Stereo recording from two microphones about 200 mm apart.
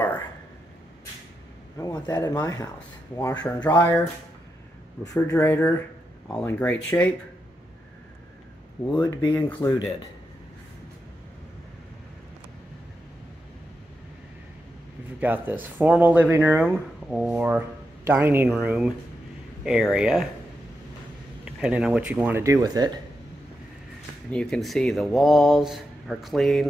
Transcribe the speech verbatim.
I don't want that in my house. Washer and dryer, refrigerator, all in great shape, would be included. You've got this formal living room or dining room area, depending on what you'd want to do with it. And you can see the walls are clean.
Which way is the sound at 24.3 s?
Centre (ahead or behind).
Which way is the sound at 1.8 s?
20° left (ahead or behind).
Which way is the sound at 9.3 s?
10° left (ahead or behind).